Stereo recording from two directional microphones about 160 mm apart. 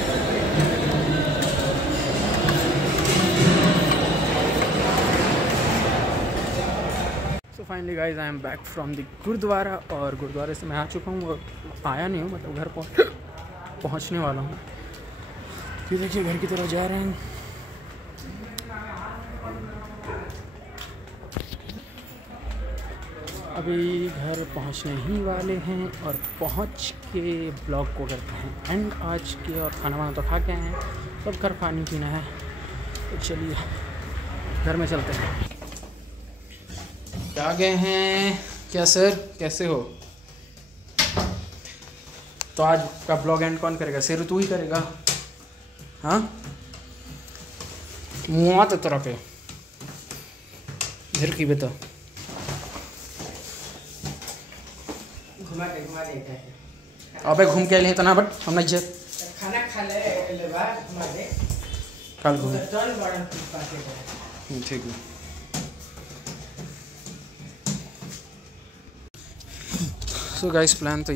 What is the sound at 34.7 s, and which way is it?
Speech, 15° right (ahead or behind).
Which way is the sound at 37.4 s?
5° right (ahead or behind).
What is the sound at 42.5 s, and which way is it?
Speech, 10° right (ahead or behind).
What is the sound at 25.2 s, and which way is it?
A woman's voice, 35° right (ahead or behind).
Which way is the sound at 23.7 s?
40° right (ahead or behind).